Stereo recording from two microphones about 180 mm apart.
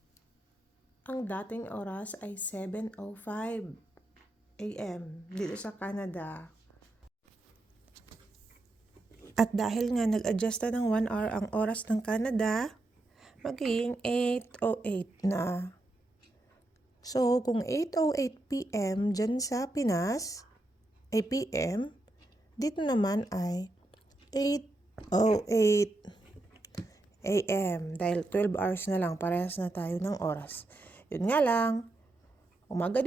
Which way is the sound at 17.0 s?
20° left (ahead or behind).